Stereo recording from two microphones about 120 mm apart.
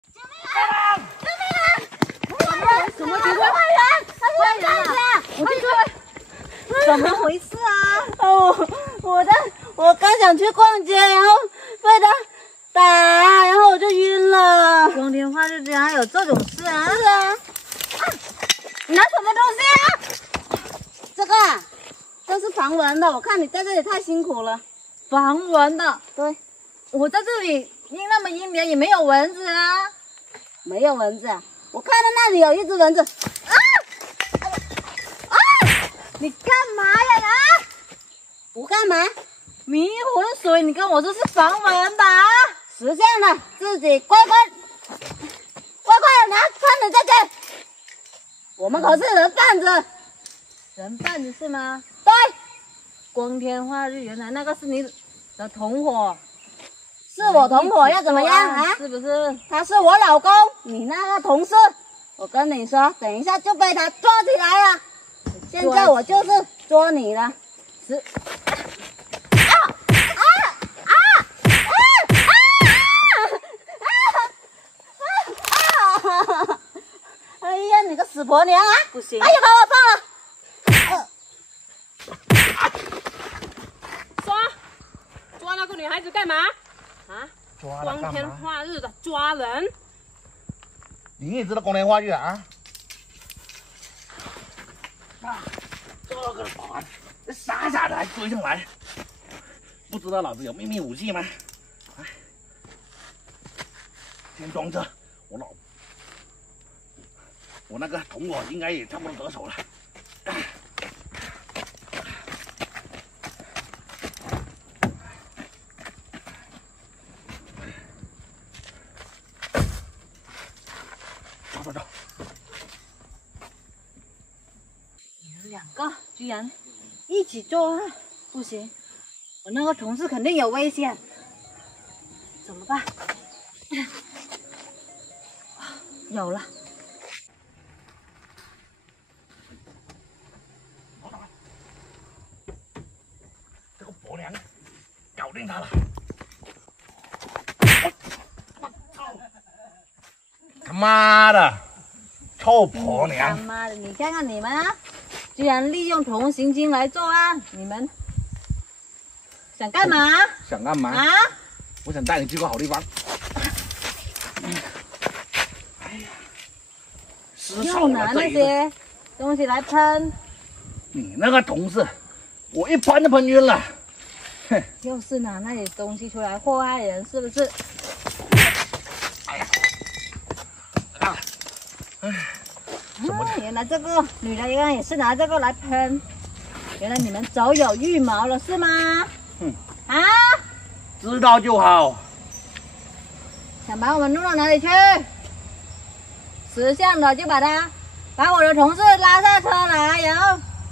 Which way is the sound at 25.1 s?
Centre (ahead or behind).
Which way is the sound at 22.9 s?
15° right (ahead or behind).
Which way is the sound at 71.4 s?
Centre (ahead or behind).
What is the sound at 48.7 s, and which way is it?
Speech, 25° right (ahead or behind).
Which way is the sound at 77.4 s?
10° right (ahead or behind).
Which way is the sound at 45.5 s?
20° right (ahead or behind).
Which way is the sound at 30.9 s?
30° right (ahead or behind).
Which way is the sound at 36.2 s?
5° left (ahead or behind).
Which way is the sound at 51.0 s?
Centre (ahead or behind).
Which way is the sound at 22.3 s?
10° right (ahead or behind).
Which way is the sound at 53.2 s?
Centre (ahead or behind).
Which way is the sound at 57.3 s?
10° right (ahead or behind).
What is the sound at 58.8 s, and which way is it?
Cricket, centre (ahead or behind).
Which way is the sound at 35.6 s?
Centre (ahead or behind).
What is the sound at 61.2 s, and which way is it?
Speech, 25° right (ahead or behind).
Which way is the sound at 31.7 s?
10° right (ahead or behind).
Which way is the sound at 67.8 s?
Centre (ahead or behind).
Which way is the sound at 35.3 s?
25° right (ahead or behind).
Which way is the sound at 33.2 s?
Centre (ahead or behind).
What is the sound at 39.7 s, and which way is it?
Speech, centre (ahead or behind).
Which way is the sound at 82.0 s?
Centre (ahead or behind).